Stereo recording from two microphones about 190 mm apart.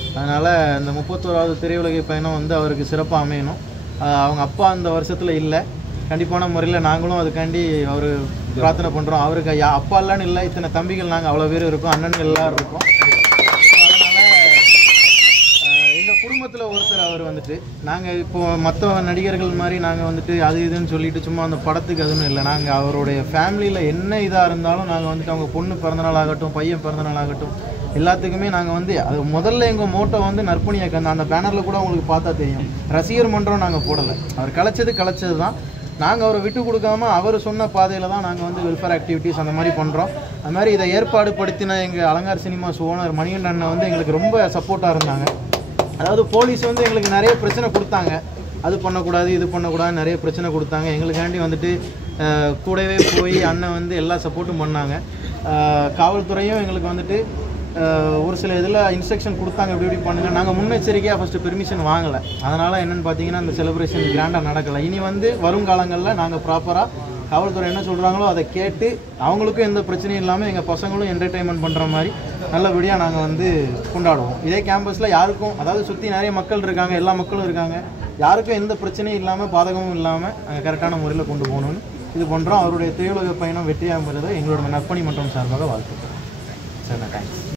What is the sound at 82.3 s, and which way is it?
A man's voice, 10° right (ahead or behind).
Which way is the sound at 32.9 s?
10° right (ahead or behind).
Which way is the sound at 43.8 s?
10° right (ahead or behind).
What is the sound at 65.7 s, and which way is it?
A man's voice, 10° right (ahead or behind).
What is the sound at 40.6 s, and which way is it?
Speech, 5° right (ahead or behind).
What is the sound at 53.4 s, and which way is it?
A man's voice, 5° right (ahead or behind).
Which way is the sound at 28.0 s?
10° right (ahead or behind).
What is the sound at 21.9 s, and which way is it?
Speech, 5° right (ahead or behind).